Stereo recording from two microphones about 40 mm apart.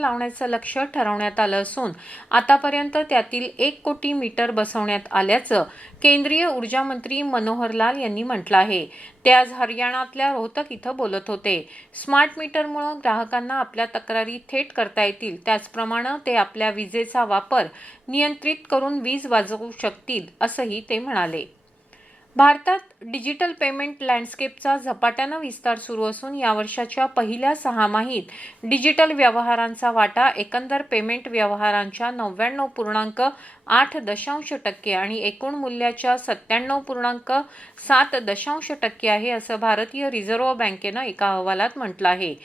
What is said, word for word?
लावण्याचं लक्ष्य ठरवण्यात आलं असून आतापर्यंत त्यातील एक कोटी मीटर बसवण्यात आल्याचं केंद्रीय ऊर्जा मंत्री मनोहर लाल यांनी म्हटलं आहे। ते आज हरियाणातल्या रोहतक इथं बोलत होते। स्मार्ट मीटरमुळे ग्राहकांना आपल्या तक्रारी थेट करता येतील, त्याचप्रमाणे ते आपल्या विजेचा वापर नियंत्रित करून वीज वाचवू शकतील असंही ते म्हणाले। भारतात डिजिटल पेमेंट लँडस्केपचा झपाट्यानं विस्तार सुरू असून या वर्षाच्या पहिल्या सहामाहीत डिजिटल व्यवहारांचा वाटा एकंदर पेमेंट व्यवहारांच्या नव्याण्णव पूर्णांक आठ दशांश टक्के आणि एकूण मूल्याच्या सत्त्याण्णव पूर्णांक सात दशांश टक्के आहे असं भारतीय रिझर्व्ह बँकेनं एका अहवालात म्हटलं आहे।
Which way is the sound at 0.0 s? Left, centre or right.
Left.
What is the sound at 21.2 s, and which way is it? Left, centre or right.
A woman's voice, left.